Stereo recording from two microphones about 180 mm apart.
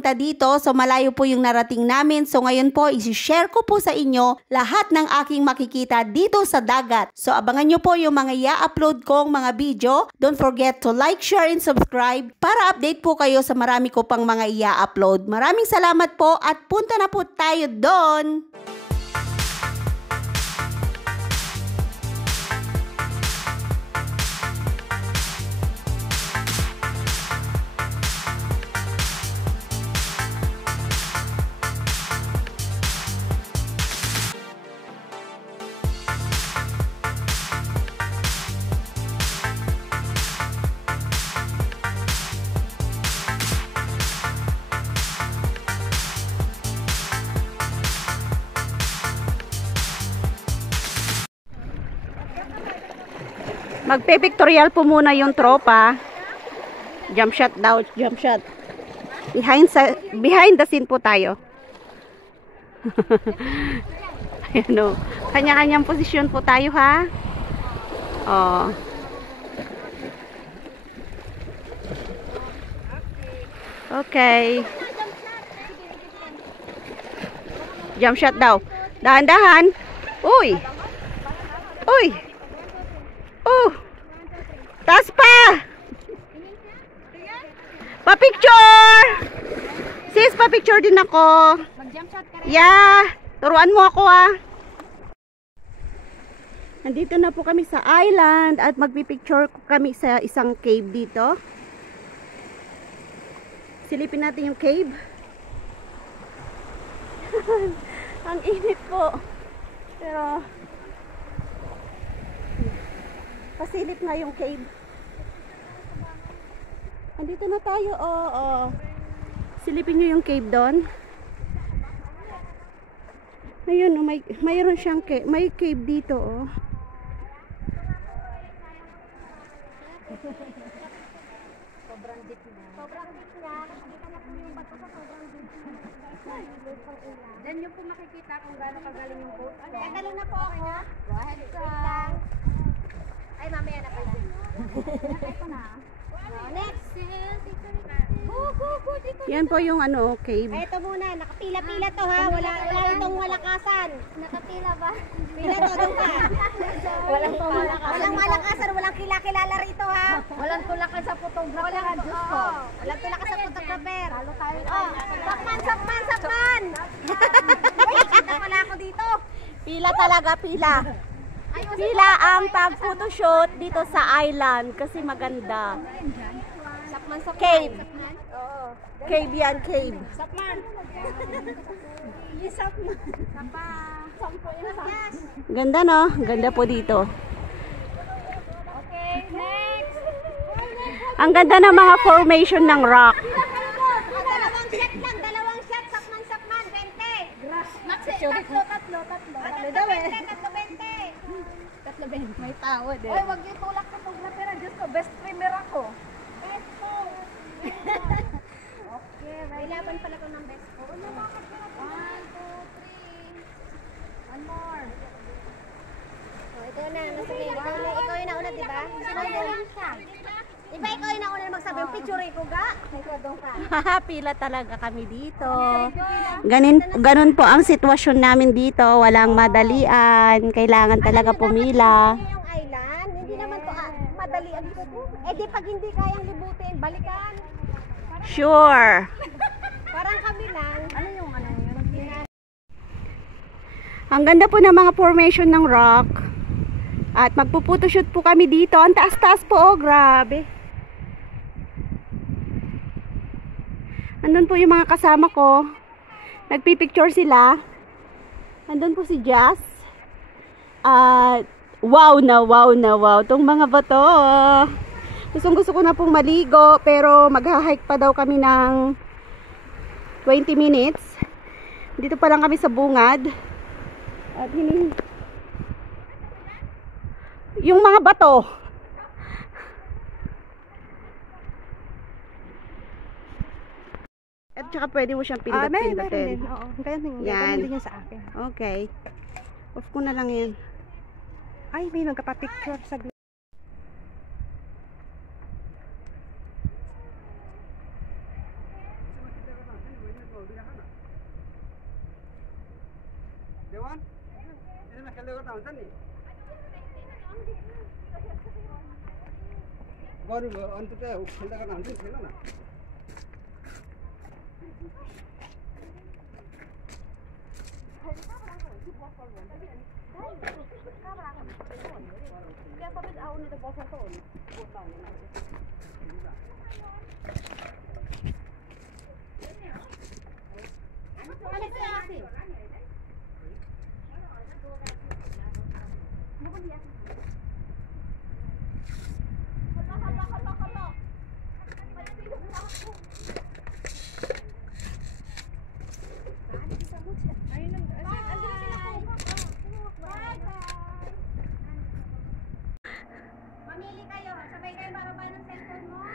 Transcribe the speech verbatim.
dito. So malayo po yung narating namin. So ngayon po isi-share ko po sa inyo lahat ng aking makikita dito sa dagat. So abangan nyo po yung mga i-upload kong mga video. Don't forget to like, share, and subscribe para update po kayo sa marami ko pang mga i-upload. Maraming salamat po at punta na po tayo doon. Magpe-pictorial po muna yung tropa. Jump shot daw, jump shot. Behind sa behind the scene po tayo. Ayan o. Kanya-kanyang posisyon po tayo ha. Oh. Okay. Jump shot daw. Dahan-dahan. Uy. Uy. Oh. Taas pa. Pa-picture. Sis, pa-picture din ako. Mag-jump shot ka rin. Yeah. Turuan mo ako ah. Nandito na po kami sa island at magpipicture kami sa isang cave dito. Silipin natin yung cave. Ang init po. Pero pasilip na yung cave. Andito na tayo. Oo, oh, oh. Silipin nyo yung cave doon. Ayun, oh, may mayroon siyang cave, may cave dito, oh. Sobrang deep na. Sobrang deep na. Nakikita na po yung bato sa sobrang deep na. Diyan yung po makikita kung gaano kagaling yung boat. Kagaling na po ako. Go ahead, sir. Ay, mamaya na pala. Nakay ko na. Next is... Yan po yung ano, cave. Ay, ito muna. Nakapila-pila to ha. Wala, wala itong malakasan. Nakapila ba? Pila to, doon ka. Walang malakasan. Walang malakasan. Walang kilakilala rito ha. Walang tulakan sa photographer. Walang, oh, walang tulakan sa photographer. Halo tayo. Oh, sakman, sakman, sakman. Kita pala ako dito. Pila talaga, pila. Pila ang pag-photoshoot dito sa island kasi maganda. Cave. Cave yan, cave. Ganda no? Ganda po dito. Okay, next. Ang ganda ng mga formation ng rock. Dalawang shot lang, dalawang shot, sakman, sakman, twenty. Tatlo, tatlo, tatlo. Tatlo daw eh. Tatlo, twenty. Tatlo, twenty. May tawa din. Oy, wag yung tulak ko itong lapera. Diyos ko, best streamer ako. Best ko. Okay, may laban pala ko ng best ko. One, two, three. One more. Ikaw na, nasabi. Ikaw na, ikaw yung nauna, diba? Ikaw yung siya. Diba ikaw yung nauna magsabi yung picture ko ga? Haha, pila talaga kami dito. Ganin, ganun po ang sitwasyon namin dito. Walang madalian. Kailangan talaga pumila. Yung island, hindi naman to madalian. Eh di pag hindi kayang libutin, balikan. Sure. Parang kami lang. Ano yung ano yun? Ang ganda po ng mga formation ng rock. At magpuputoshoot po kami dito. Ang taas-taas po, oh, grabe. Andun po yung mga kasama ko. Nagpipicture sila. Andun po si Jazz. At wow na wow na wow. Itong mga bato. Gustong gusto ko na pong maligo. Pero mag-hike pa daw kami ng twenty minutes. Dito pa lang kami sa bungad. At hini yung mga bato. At saka pwede mo siyang pindot-pindotin. Oo, ganyan din yung sa akin. Okay. Off ko na lang yan. Ay, may magkapapicture sa Dewan? Ini mah kalau kau tahu ni. Baru untuk tu, kita kan nanti sila na. Mamili kayo, sabay kayo marunong ng cellphone mo.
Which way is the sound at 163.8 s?
Centre (ahead or behind).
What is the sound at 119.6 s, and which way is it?
Speech, 85° right.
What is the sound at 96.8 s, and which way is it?
Speech, 40° right (ahead or behind).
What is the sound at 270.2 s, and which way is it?
Speech, 25° right (ahead or behind).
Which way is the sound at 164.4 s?
25° left (ahead or behind).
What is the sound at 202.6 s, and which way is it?
Speech, 25° right (ahead or behind).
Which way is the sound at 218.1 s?
Centre (ahead or behind).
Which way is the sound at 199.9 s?
50° right (ahead or behind).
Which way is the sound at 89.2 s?
15° left (ahead or behind).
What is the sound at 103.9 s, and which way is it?
Speech, 60° right (ahead or behind).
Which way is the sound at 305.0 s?
5° left (ahead or behind).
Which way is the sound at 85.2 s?
Centre (ahead or behind).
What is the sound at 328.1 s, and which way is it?
Vehicle, 45° right (ahead or behind).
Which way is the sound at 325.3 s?
65° right (ahead or behind).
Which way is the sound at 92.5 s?
5° right (ahead or behind).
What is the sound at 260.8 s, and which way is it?
Speech, 25° right (ahead or behind).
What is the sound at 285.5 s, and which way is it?
Speech, 15° right (ahead or behind).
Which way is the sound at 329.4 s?
70° right (ahead or behind).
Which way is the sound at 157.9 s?
20° right (ahead or behind).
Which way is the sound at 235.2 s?
15° right (ahead or behind).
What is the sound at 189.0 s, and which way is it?
Child singing, 35° right (ahead or behind).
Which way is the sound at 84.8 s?
Centre (ahead or behind).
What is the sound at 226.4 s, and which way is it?
A woman's voice, 60° left (ahead or behind).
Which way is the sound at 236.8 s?
30° right (ahead or behind).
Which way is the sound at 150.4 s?
35° right (ahead or behind).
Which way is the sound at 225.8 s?
50° left (ahead or behind).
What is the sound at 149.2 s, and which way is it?
Speech, 55° right (ahead or behind).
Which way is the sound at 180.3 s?
55° left (ahead or behind).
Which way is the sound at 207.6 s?
40° right (ahead or behind).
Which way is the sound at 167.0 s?
50° right (ahead or behind).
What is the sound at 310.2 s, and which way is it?
Speech, 35° right (ahead or behind).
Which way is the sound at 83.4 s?
5° right (ahead or behind).